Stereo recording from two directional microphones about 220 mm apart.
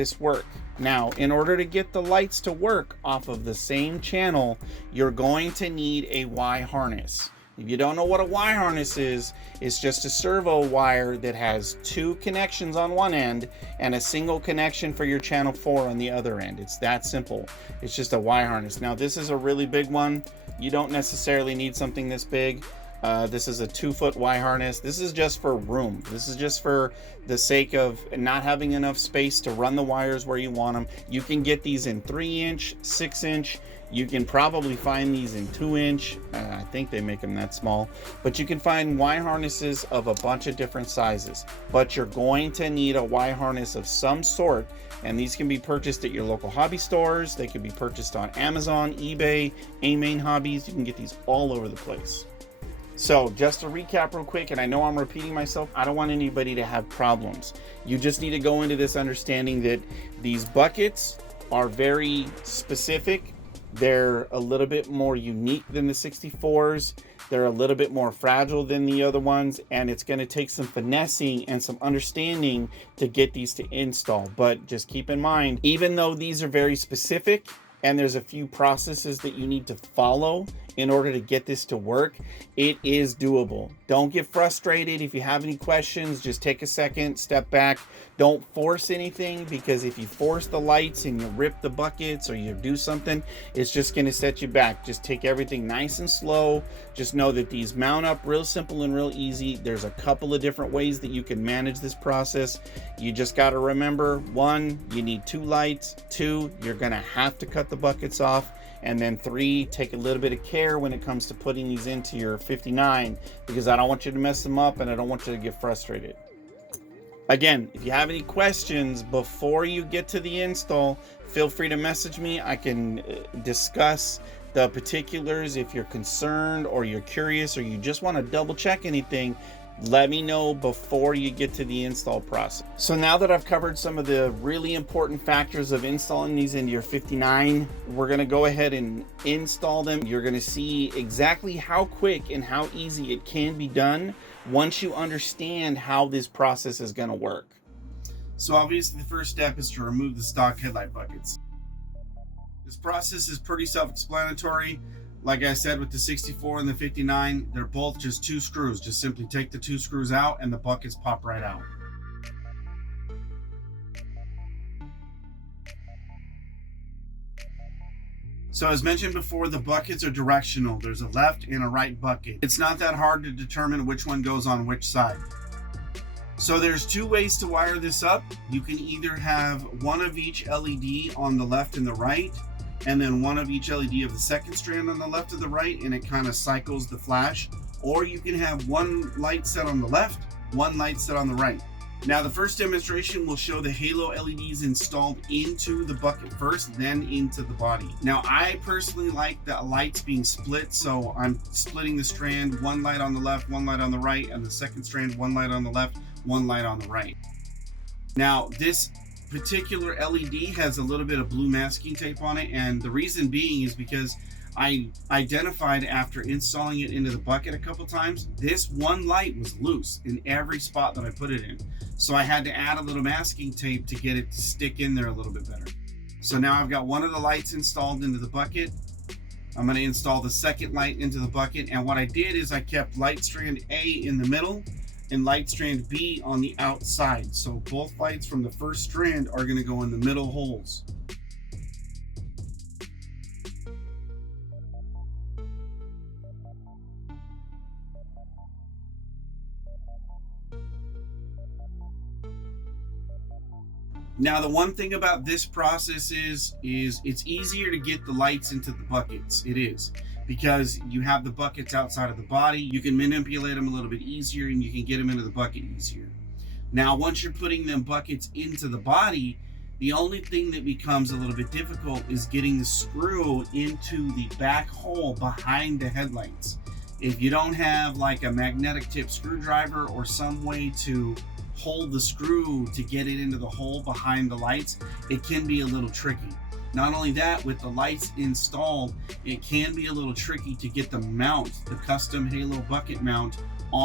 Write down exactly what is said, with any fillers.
this work. Now, in order to get the lights to work off of the same channel, you're going to need a Y harness. If you don't know what a Y harness is, it's just a servo wire that has two connections on one end and a single connection for your channel four on the other end. It's that simple. It's just a Y harness. Now, this is a really big one. You don't necessarily need something this big. Uh, this is a two foot Y harness. This is just for room. This is just for the sake of not having enough space to run the wires where you want them. You can get these in three inch, six inch. You can probably find these in two inch. Uh, I think they make them that small, but you can find Y harnesses of a bunch of different sizes, but you're going to need a Y harness of some sort. And these can be purchased at your local hobby stores. They can be purchased on Amazon, eBay, A-Main Hobbies. You can get these all over the place. So just to recap real quick, and I know I'm repeating myself, I don't want anybody to have problems. You just need to go into this understanding that these buckets are very specific. They're a little bit more unique than the sixty-fours. They're a little bit more fragile than the other ones, and it's going to take some finessing and some understanding to get these to install. But just keep in mind, even though these are very specific and there's a few processes that you need to follow in order to get this to work, it is doable. Don't get frustrated. If you have any questions, just take a second, step back. Don't force anything, because if you force the lights and you rip the buckets or you do something, it's just gonna set you back. Just take everything nice and slow. Just know that these mount up real simple and real easy. There's a couple of different ways that you can manage this process. You just gotta remember, one, you need two lights. Two, you're gonna have to cut the buckets off. And then three, take a little bit of care when it comes to putting these into your fifty-nine, because I don't want you to mess them up and I don't want you to get frustrated. Again, if you have any questions before you get to the install, feel free to message me. I can discuss the particulars. If you're concerned or you're curious or you just want to double check anything, let me know before you get to the install process. So now that I've covered some of the really important factors of installing these into your fifty-nine, we're going to go ahead and install them. You're going to see exactly how quick and how easy it can be done once you understand how this process is going to work. So obviously the first step is to remove the stock headlight buckets. This process is pretty self-explanatory. Like I said, with the sixty-four and the fifty-nine, they're both just two screws. Just simply take the two screws out and the buckets pop right out. So as mentioned before, the buckets are directional. There's a left and a right bucket. It's not that hard to determine which one goes on which side. So there's two ways to wire this up. You can either have one of each L E D on the left and the right, and then one of each L E D of the second strand on the left or the right, and it kind of cycles the flash. Or you can have one light set on the left, one light set on the right. Now the first demonstration will show the halo L E Ds installed into the bucket first, then into the body. Now I personally like the lights being split, so I'm splitting the strand, one light on the left, one light on the right, and the second strand, one light on the left, one light on the right. Now this particular L E D has a little bit of blue masking tape on it, and the reason being is because I identified after installing it into the bucket a couple times, this one light was loose in every spot that I put it in. So I had to add a little masking tape to get it to stick in there a little bit better. So now I've got one of the lights installed into the bucket. I'm going to install the second light into the bucket, and what I did is I kept light strand A in the middle and light strand B on the outside. So both lights from the first strand are going to go in the middle holes. Now the one thing about this process is, is it's easier to get the lights into the buckets. It is, because you have the buckets outside of the body. You can manipulate them a little bit easier and you can get them into the bucket easier. Now once you're putting them buckets into the body, the only thing that becomes a little bit difficult is getting the screw into the back hole behind the headlights. If you don't have like a magnetic tip screwdriver or some way to hold the screw to get it into the hole behind the lights, it can be a little tricky. Not only that, with the lights installed, it can be a little tricky to get the mount, the custom Halo bucket mount,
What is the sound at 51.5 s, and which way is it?
Speech, 5° right (ahead or behind).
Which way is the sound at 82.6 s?
10° left (ahead or behind).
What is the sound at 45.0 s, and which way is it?
Speech, centre (ahead or behind).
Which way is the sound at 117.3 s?
Centre (ahead or behind).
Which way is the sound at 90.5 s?
5° left (ahead or behind).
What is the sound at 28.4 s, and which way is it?
Speech, centre (ahead or behind).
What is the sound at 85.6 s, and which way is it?
Speech, 30° left (ahead or behind).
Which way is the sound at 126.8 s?
Centre (ahead or behind).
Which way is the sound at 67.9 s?
25° left (ahead or behind).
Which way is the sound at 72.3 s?
5° left (ahead or behind).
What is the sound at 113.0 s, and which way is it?
Music, centre (ahead or behind).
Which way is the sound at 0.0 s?
Centre (ahead or behind).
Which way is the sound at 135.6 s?
20° left (ahead or behind).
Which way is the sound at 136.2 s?
10° left (ahead or behind).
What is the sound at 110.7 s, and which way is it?
Speech, 30° left (ahead or behind).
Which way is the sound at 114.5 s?
10° left (ahead or behind).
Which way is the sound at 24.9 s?
Centre (ahead or behind).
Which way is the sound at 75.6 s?
5° left (ahead or behind).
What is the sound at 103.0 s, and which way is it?
Speech, centre (ahead or behind).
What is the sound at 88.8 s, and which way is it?
Speech, 10° left (ahead or behind).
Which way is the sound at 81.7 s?
20° left (ahead or behind).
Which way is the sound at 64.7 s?
10° left (ahead or behind).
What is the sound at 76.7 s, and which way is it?
Speech, 25° left (ahead or behind).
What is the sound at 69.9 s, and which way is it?
Speech, 30° left (ahead or behind).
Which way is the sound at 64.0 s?
25° left (ahead or behind).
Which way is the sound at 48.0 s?
30° left (ahead or behind).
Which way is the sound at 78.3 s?
10° left (ahead or behind).